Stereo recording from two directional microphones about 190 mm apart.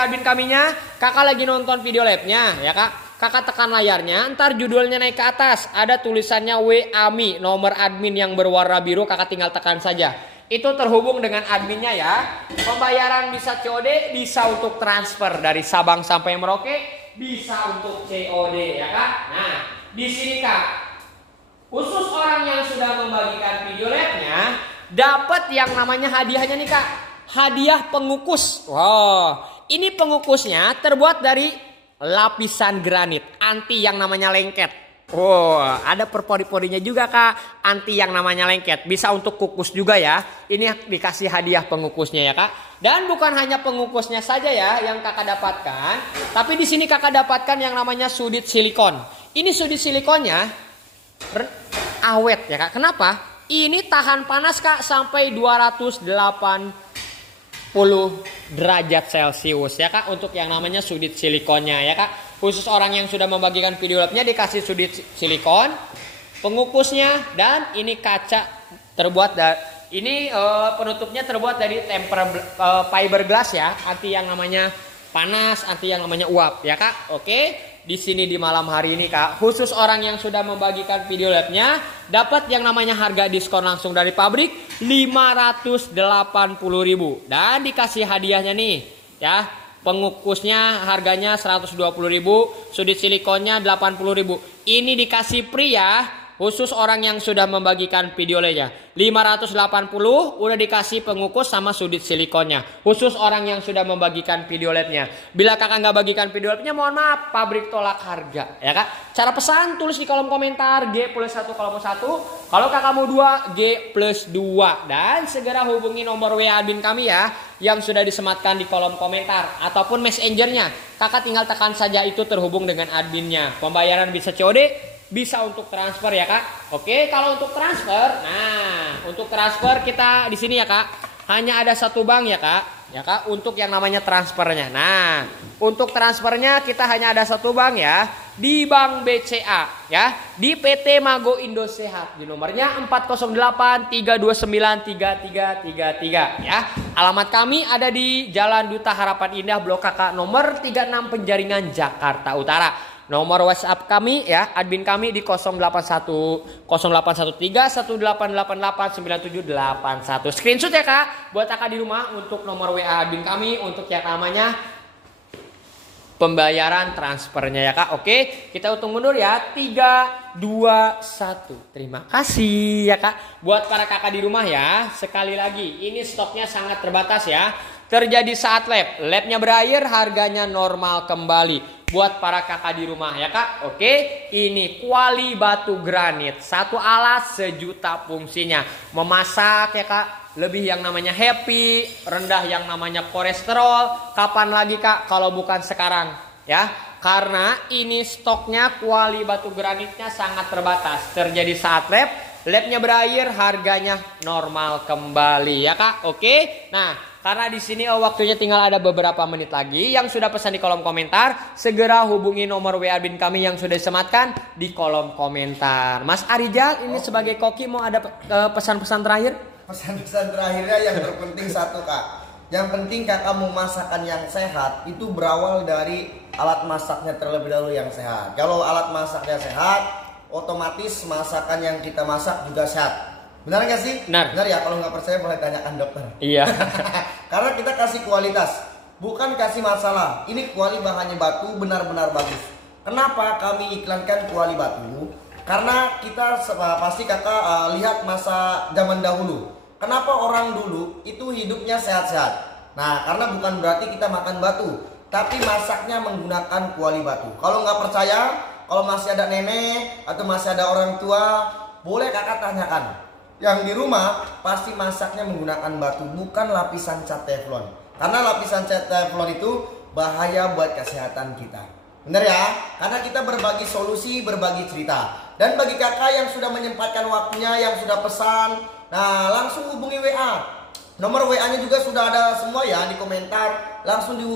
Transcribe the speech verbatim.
admin kaminya, kakak lagi nonton video live-nya ya kak. Kakak tekan layarnya, ntar judulnya naik ke atas. Ada tulisannya W A M I, nomor admin yang berwarna biru, kakak tinggal tekan saja. Itu terhubung dengan adminnya ya. Pembayaran bisa C O D, bisa untuk transfer dari Sabang sampai Merauke, bisa untuk C O D ya kak. Nah, di sini kak, khusus orang yang sudah membagikan video live-nya, dapat yang namanya hadiahnya nih kak. Hadiah pengukus. Wow, ini pengukusnya terbuat dari lapisan granit, anti yang namanya lengket. Wow, ada perpori-porinya juga kak, anti yang namanya lengket. Bisa untuk kukus juga ya. Ini dikasih hadiah pengukusnya ya kak. Dan bukan hanya pengukusnya saja ya yang kakak dapatkan, tapi di sini kakak dapatkan yang namanya sudut silikon. Ini sudut silikonnya awet ya kak. Kenapa? Ini tahan panas kak sampai dua ratus delapan puluh derajat Celcius ya kak, untuk yang namanya sudut silikonnya ya kak. Khusus orang yang sudah membagikan video live-nya dikasih sudut silikon, pengukusnya, dan ini kaca terbuat dari ini uh, penutupnya terbuat dari temper uh, fiberglass ya, anti yang namanya panas, anti yang namanya uap ya kak. Oke, di sini di malam hari ini kak, khusus orang yang sudah membagikan video live-nya dapat yang namanya harga diskon langsung dari pabrik lima ratus delapan puluh ribu, dan dikasih hadiahnya nih ya, pengukusnya harganya seratus dua puluh ribu, sudut silikonnya delapan puluh ribu. Ini dikasih free ya, khusus orang yang sudah membagikan video live-nya. lima ratus delapan puluh udah dikasih pengukus sama sudut silikonnya, khusus orang yang sudah membagikan video live-nya. Bila kakak nggak bagikan video live-nya, mohon maaf, pabrik tolak harga ya kak. Cara pesan tulis di kolom komentar G plus satu kalau mau satu, kalau kakak mau dua G plus dua, dan segera hubungi nomor W A admin kami ya yang sudah disematkan di kolom komentar ataupun messengernya. Kakak tinggal tekan saja, itu terhubung dengan adminnya. Pembayaran bisa C O D, bisa untuk transfer ya kak. Oke, kalau untuk transfer, nah untuk transfer kita di sini ya kak, hanya ada satu bank ya kak, ya kak, untuk yang namanya transfernya. Nah, untuk transfernya kita hanya ada satu bank ya, di Bank B C A ya, di P T Mago Indosehat, di nomornya empat nol delapan tiga dua sembilan tiga tiga tiga tiga ya. Alamat kami ada di Jalan Duta Harapan Indah, Blok K K nomor tiga puluh enam, Penjaringan, Jakarta Utara. Nomor WhatsApp kami ya, admin kami di nol delapan satu nol delapan satu tiga satu delapan delapan delapan sembilan tujuh delapan satu. Screenshot ya kak, buat kakak di rumah untuk nomor W A admin kami untuk yang namanya pembayaran transfernya ya kak. Oke, kita hitung mundur ya, tiga dua satu. Terima kasih ya kak. Buat para kakak di rumah ya, sekali lagi ini stoknya sangat terbatas ya. Terjadi saat lab, labnya berakhir, harganya normal kembali. Buat para kakak di rumah ya kak. Oke, ini kuali batu granit, satu alat sejuta fungsinya. Memasak ya kak, lebih yang namanya happy, rendah yang namanya kolesterol. Kapan lagi kak kalau bukan sekarang ya, karena ini stoknya kuali batu granitnya sangat terbatas. Terjadi saat lab, labnya berakhir, harganya normal kembali ya kak. Oke, nah karena di sini oh, waktunya tinggal ada beberapa menit lagi. Yang sudah pesan di kolom komentar, segera hubungi nomor W A admin kami yang sudah disematkan di kolom komentar. Mas Arijal, ini oh. sebagai koki mau ada pesan-pesan terakhir? Pesan-pesan terakhirnya yang terpenting satu kak. Yang penting kakak mau masakan yang sehat itu berawal dari alat masaknya terlebih dahulu yang sehat. Kalau alat masaknya sehat, otomatis masakan yang kita masak juga sehat. Benar nggak sih? Benar. Benar ya, kalau nggak percaya boleh tanyakan dokter. Iya. Karena kita kasih kualitas, bukan kasih masalah. Ini kuali bahannya batu benar-benar bagus. Kenapa kami iklankan kuali batu? Karena kita pasti kakak uh, lihat masa zaman dahulu. Kenapa orang dulu itu hidupnya sehat-sehat? Nah, karena bukan berarti kita makan batu, tapi masaknya menggunakan kuali batu. Kalau nggak percaya, kalau masih ada nenek atau masih ada orang tua, boleh kakak tanyakan. Yang di rumah pasti masaknya menggunakan batu, bukan lapisan cat teflon. Karena lapisan cat teflon itu bahaya buat kesehatan kita. Bener ya? Karena kita berbagi solusi, berbagi cerita. Dan bagi kakak yang sudah menyempatkan waktunya, yang sudah pesan, nah langsung hubungi W A. Nomor W A-nya juga sudah ada semua ya di komentar. Langsung dihubungi.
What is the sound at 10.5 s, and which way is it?
A woman's voice, 10° left (ahead or behind).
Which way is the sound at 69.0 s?
20° left (ahead or behind).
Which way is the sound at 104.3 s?
10° left (ahead or behind).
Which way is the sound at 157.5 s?
15° left (ahead or behind).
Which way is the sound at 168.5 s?
5° right (ahead or behind).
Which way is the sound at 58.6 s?
40° left (ahead or behind).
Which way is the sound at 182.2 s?
5° left (ahead or behind).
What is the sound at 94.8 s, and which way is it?
A woman's voice, 35° left (ahead or behind).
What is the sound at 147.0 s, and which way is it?
Speech, 15° left (ahead or behind).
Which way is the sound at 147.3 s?
25° left (ahead or behind).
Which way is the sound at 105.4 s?
30° left (ahead or behind).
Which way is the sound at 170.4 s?
15° left (ahead or behind).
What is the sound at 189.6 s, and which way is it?
A man's voice, 15° left (ahead or behind).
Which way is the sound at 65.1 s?
30° left (ahead or behind).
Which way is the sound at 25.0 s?
Centre (ahead or behind).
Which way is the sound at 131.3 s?
40° left (ahead or behind).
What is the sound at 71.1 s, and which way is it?
A man's voice, centre (ahead or behind).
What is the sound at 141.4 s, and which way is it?
A man's voice, 15° right (ahead or behind).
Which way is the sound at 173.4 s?
35° left (ahead or behind).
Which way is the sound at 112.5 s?
10° left (ahead or behind).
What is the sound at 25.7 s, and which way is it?
Speech, 20° left (ahead or behind).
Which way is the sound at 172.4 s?
5° left (ahead or behind).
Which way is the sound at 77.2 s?
35° left (ahead or behind).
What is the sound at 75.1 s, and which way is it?
Speech, 40° left (ahead or behind).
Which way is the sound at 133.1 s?
20° left (ahead or behind).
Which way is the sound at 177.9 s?
5° left (ahead or behind).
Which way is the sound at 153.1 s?
20° left (ahead or behind).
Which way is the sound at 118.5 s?
35° left (ahead or behind).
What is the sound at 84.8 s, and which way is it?
A man's voice, 35° left (ahead or behind).